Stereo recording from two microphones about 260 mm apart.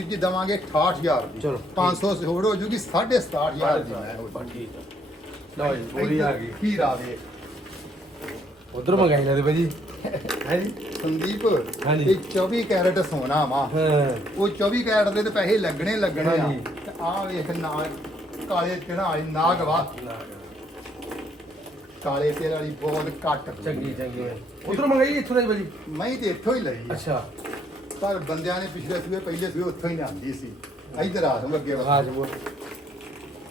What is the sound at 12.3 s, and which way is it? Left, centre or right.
Speech, centre.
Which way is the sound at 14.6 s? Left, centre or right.
Centre.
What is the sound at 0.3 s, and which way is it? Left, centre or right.
Speech, centre.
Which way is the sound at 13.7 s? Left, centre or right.
Centre.